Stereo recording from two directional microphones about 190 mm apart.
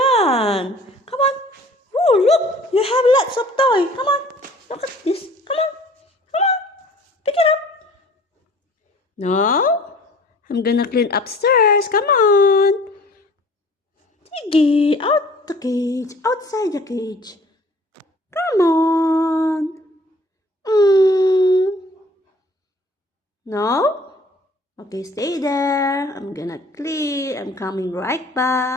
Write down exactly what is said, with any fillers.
Come on. Oh, look. You have lots of toys. Come on. Look at this. Come on. Come on. Pick it up. No. I'm gonna clean upstairs. Come on. Sige. Out the cage. Outside the cage. Come on. Mm. No? Okay, stay there. I'm gonna clean. I'm coming right back.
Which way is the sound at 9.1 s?
40° left (ahead or behind).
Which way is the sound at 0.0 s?
35° left (ahead or behind).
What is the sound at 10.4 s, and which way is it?
A woman's voice, 55° left (ahead or behind).